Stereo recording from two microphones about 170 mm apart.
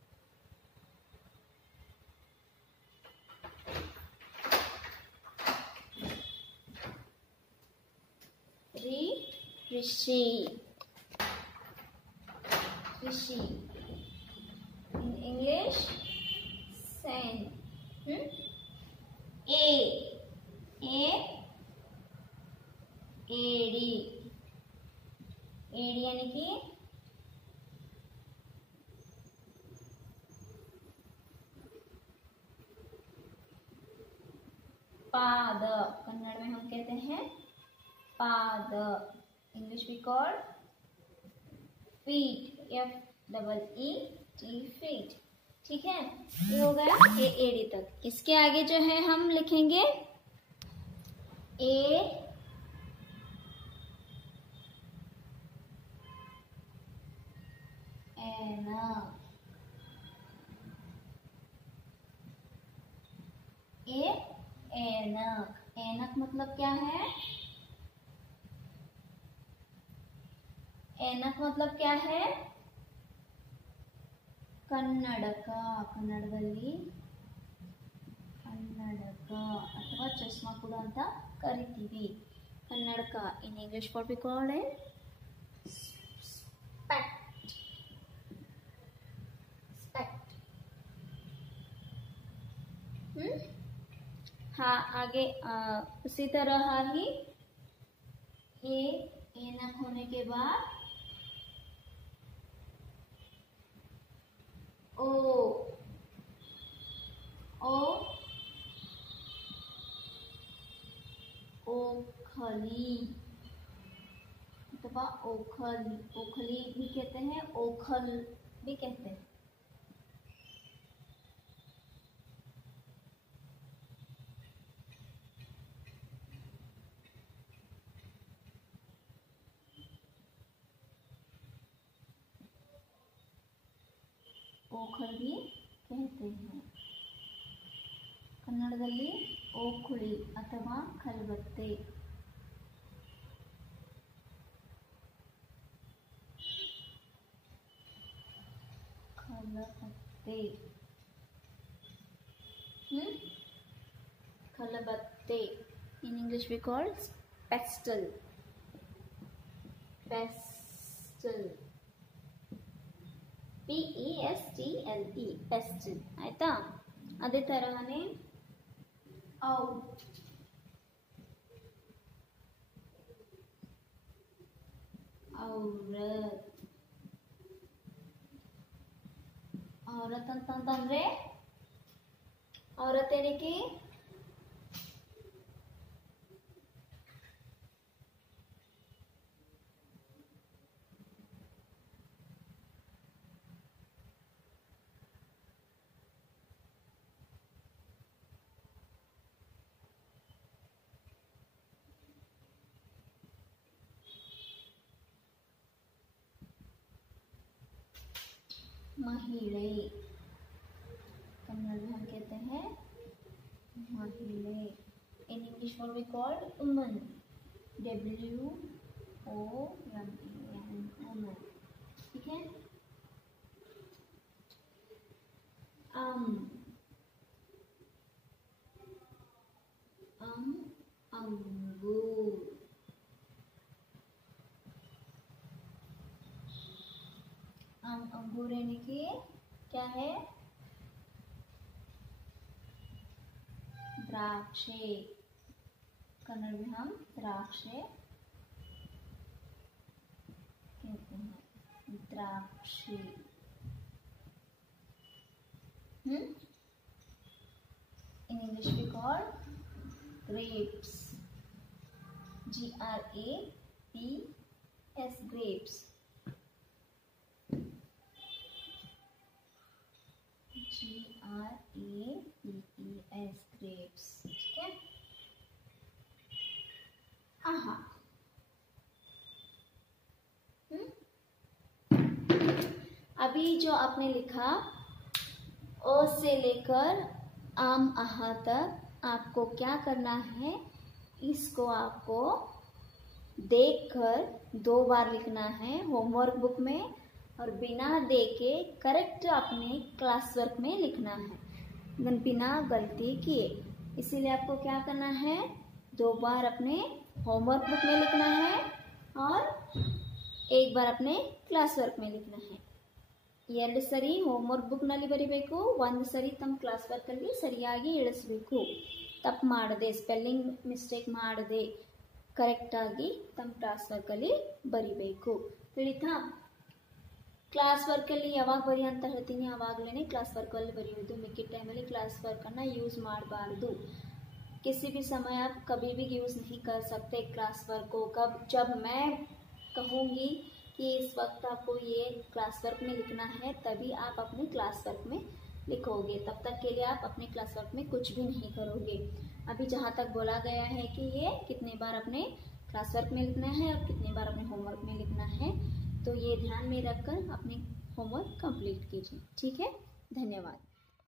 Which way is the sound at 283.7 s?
20° left (ahead or behind).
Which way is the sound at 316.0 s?
20° left (ahead or behind).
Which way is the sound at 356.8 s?
20° left (ahead or behind).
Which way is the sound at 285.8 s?
25° left (ahead or behind).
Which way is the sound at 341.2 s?
20° left (ahead or behind).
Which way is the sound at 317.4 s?
20° left (ahead or behind).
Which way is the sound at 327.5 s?
25° left (ahead or behind).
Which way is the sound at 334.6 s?
25° left (ahead or behind).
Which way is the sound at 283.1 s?
30° left (ahead or behind).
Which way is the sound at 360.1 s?
20° left (ahead or behind).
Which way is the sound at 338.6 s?
25° left (ahead or behind).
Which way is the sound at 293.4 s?
20° left (ahead or behind).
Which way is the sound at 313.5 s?
25° left (ahead or behind).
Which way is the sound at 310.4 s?
25° left (ahead or behind).